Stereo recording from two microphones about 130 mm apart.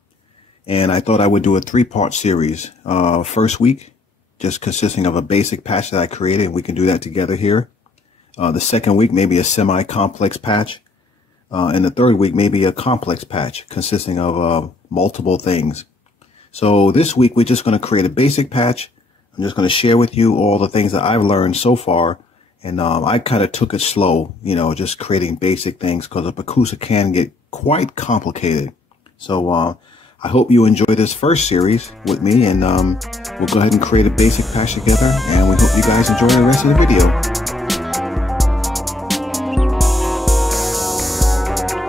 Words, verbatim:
And I thought I would do a three-part series. Uh, first week, just consisting of a basic patch that I created, and we can do that together here. Uh, the second week, maybe a semi-complex patch. Uh, and the third week, maybe a complex patch consisting of uh, multiple things. So this week, we're just going to create a basic patch. I'm just going to share with you all the things that I've learned so far. And um, I kind of took it slow, you know, just creating basic things because a Pacusa can get quite complicated. So uh, I hope you enjoy this first series with me, and um, we'll go ahead and create a basic patch together, and we hope you guys enjoy the rest of the video.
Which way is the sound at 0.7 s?
45° left (ahead or behind).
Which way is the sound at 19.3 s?
35° left (ahead or behind).